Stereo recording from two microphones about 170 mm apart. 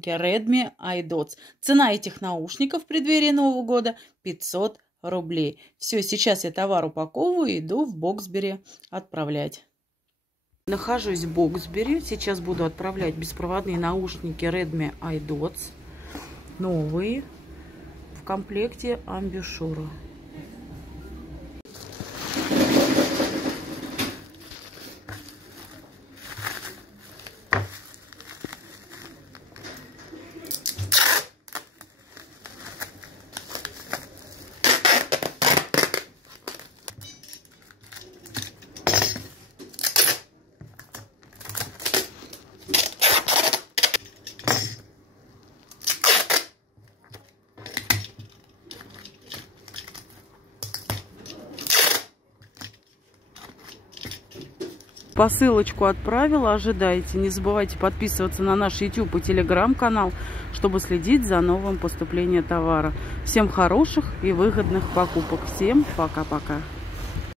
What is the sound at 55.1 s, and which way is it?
Speech, 10° left (ahead or behind).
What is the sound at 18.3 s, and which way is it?
Speech, 15° right (ahead or behind).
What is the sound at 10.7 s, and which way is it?
Speech, 5° right (ahead or behind).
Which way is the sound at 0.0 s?
20° right (ahead or behind).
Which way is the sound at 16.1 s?
15° right (ahead or behind).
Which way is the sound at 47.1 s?
20° right (ahead or behind).